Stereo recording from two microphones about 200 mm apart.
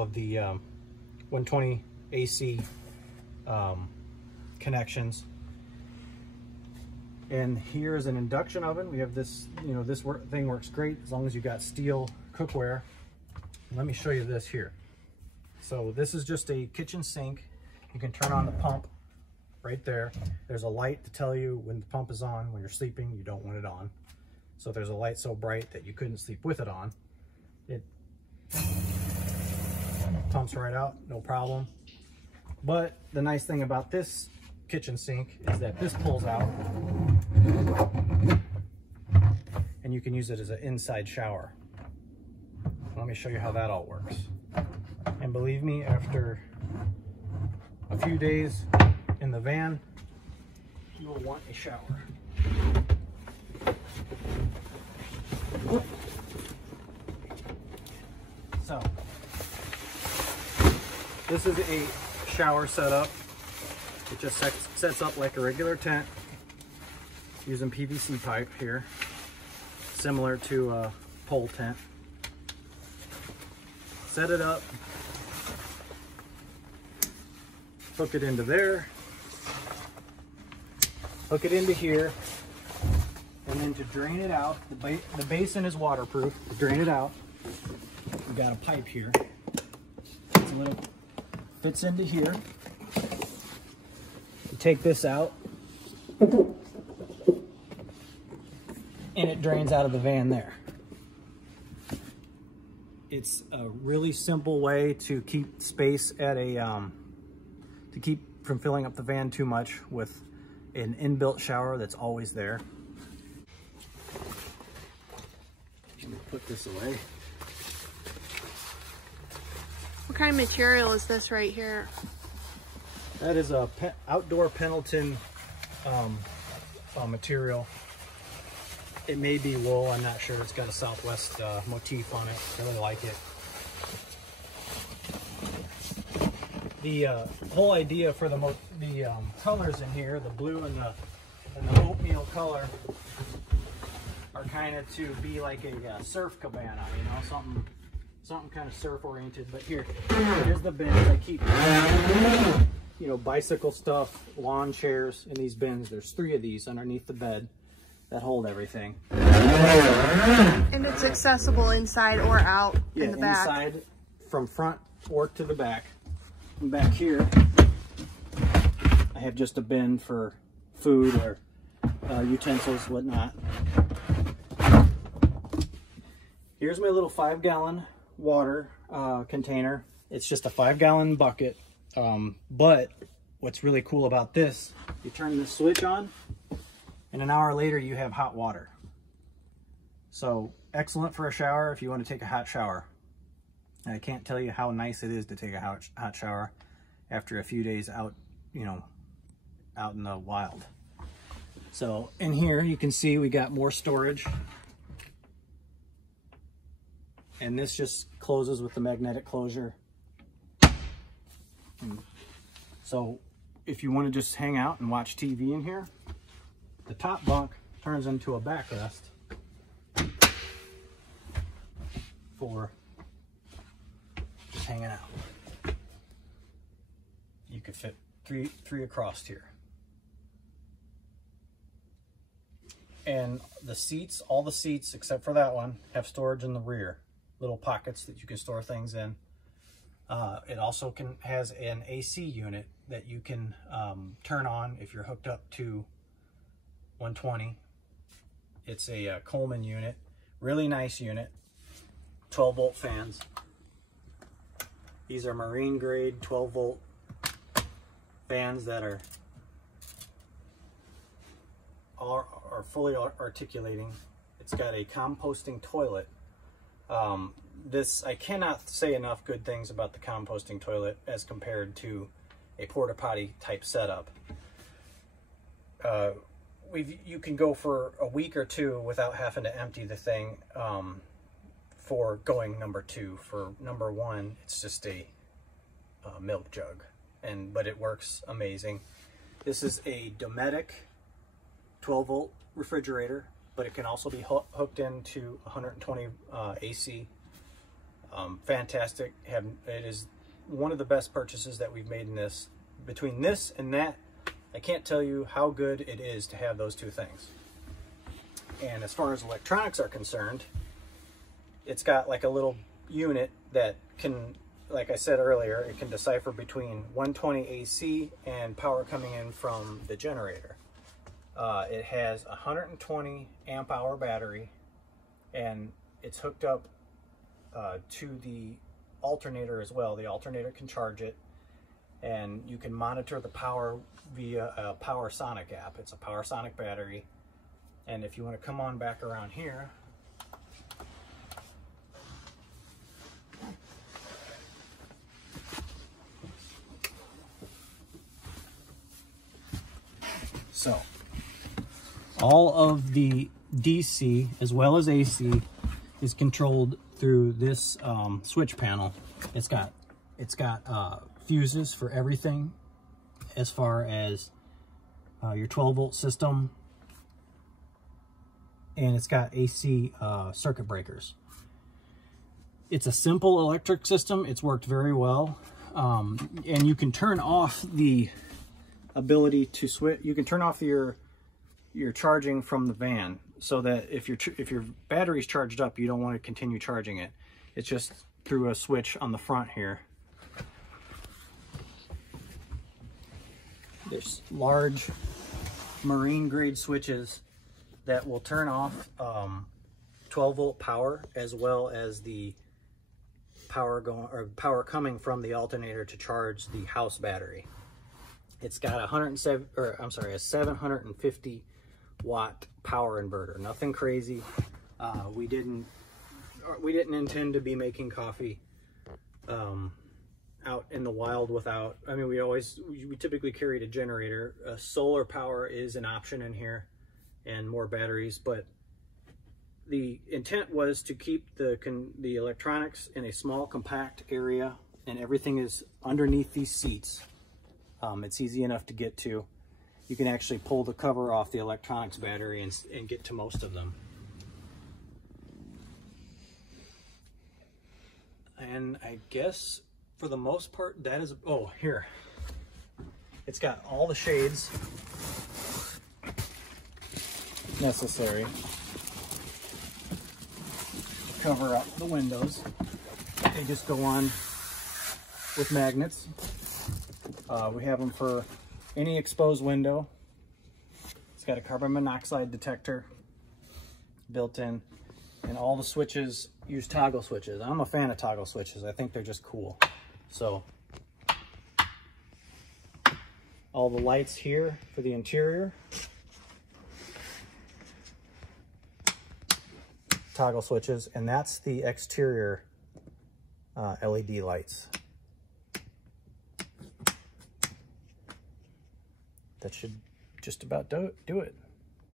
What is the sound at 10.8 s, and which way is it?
Speech, 15° left (ahead or behind).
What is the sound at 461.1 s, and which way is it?
Speech, 30° left (ahead or behind).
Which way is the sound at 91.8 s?
20° right (ahead or behind).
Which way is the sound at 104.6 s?
5° left (ahead or behind).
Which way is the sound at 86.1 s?
15° right (ahead or behind).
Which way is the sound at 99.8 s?
Centre (ahead or behind).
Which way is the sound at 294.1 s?
35° right (ahead or behind).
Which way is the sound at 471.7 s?
20° left (ahead or behind).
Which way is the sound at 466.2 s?
15° left (ahead or behind).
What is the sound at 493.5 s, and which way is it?
Speech, 20° right (ahead or behind).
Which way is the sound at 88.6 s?
35° right (ahead or behind).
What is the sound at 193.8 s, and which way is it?
Speech, 10° left (ahead or behind).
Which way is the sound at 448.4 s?
30° left (ahead or behind).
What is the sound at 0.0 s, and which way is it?
Speech, 50° left (ahead or behind).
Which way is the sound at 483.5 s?
35° left (ahead or behind).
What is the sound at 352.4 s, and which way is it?
Speech, 40° left (ahead or behind).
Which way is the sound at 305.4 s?
20° right (ahead or behind).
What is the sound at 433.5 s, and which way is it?
Speech, 25° right (ahead or behind).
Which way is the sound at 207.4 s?
50° left (ahead or behind).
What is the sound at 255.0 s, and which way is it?
Speech, 15° right (ahead or behind).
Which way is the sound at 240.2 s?
Centre (ahead or behind).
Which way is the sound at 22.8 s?
15° left (ahead or behind).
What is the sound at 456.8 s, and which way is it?
Crushing, 55° left (ahead or behind).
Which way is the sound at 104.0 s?
25° right (ahead or behind).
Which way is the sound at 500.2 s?
Centre (ahead or behind).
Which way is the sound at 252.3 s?
5° right (ahead or behind).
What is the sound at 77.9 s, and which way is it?
Speech, 5° right (ahead or behind).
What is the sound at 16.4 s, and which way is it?
Speech, 5° left (ahead or behind).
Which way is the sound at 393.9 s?
30° left (ahead or behind).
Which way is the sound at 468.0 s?
15° left (ahead or behind).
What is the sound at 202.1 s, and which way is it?
Speech, 20° left (ahead or behind).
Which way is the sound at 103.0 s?
35° right (ahead or behind).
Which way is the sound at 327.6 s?
Centre (ahead or behind).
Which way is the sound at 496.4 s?
5° left (ahead or behind).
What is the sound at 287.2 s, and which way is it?
Speech, centre (ahead or behind).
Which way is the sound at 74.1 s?
Centre (ahead or behind).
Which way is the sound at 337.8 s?
5° left (ahead or behind).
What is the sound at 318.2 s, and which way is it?
Speech, 5° left (ahead or behind).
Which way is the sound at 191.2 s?
15° left (ahead or behind).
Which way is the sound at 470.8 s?
35° left (ahead or behind).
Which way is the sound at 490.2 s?
15° right (ahead or behind).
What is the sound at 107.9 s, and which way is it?
Speech, 15° left (ahead or behind).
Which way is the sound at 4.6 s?
35° left (ahead or behind).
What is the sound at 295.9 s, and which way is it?
Speech, 5° right (ahead or behind).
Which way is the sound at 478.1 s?
20° left (ahead or behind).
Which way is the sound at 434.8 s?
Centre (ahead or behind).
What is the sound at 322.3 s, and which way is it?
Speech, 10° left (ahead or behind).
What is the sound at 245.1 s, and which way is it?
Speech, 10° right (ahead or behind).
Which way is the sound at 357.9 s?
35° left (ahead or behind).